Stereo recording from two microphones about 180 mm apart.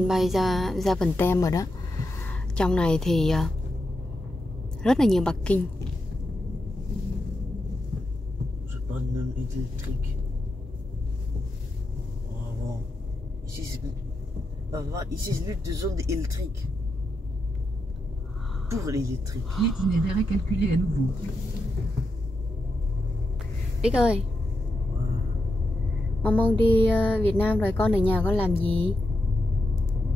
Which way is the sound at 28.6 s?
30° left (ahead or behind).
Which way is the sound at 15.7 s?
15° right (ahead or behind).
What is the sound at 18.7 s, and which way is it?
Speech, 15° right (ahead or behind).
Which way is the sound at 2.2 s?
5° left (ahead or behind).